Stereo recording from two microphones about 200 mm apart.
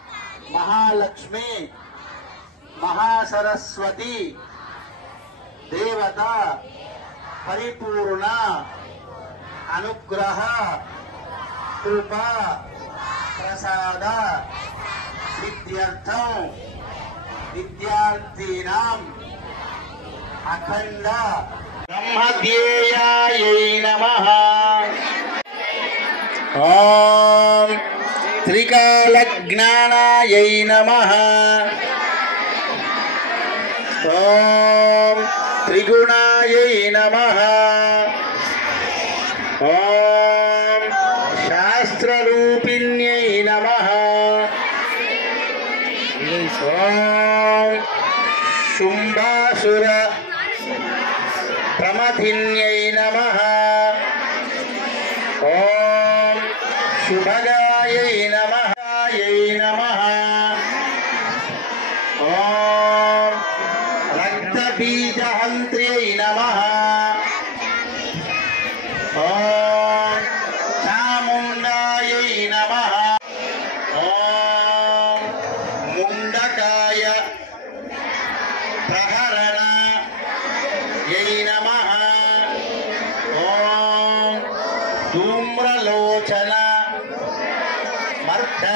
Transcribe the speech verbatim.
महालक्ष्मी महासरस्वती देवता परिपूर्ण अनुग्रह कृपा प्रसाद सिद्ध्यर्थं विद्यार्थीनां अखंड ब्रह्मध्येयायै नमः। ओम त्रिकालज्ञानायै नमः। ओम त्रिगुणायै नमः। ओम शास्त्ररूपिण्यै नमः। ओम शुंभासुर प्रमथिन्यै नमः। ओम शुभगायै नमः नमः। ओम रक्तबीजहन्त्र्यै नमः। ओम चामुण्डायै नमः। ओम मुण्डकाय प्रहरणायै नमः। ओम धूम्रलोचन मर्द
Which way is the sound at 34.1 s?
60° left (ahead or behind).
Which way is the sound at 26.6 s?
35° left (ahead or behind).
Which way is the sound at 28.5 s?
45° left (ahead or behind).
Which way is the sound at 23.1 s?
35° right (ahead or behind).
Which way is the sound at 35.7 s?
55° left (ahead or behind).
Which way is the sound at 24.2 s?
30° right (ahead or behind).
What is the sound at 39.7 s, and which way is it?
Sheep, 55° left (ahead or behind).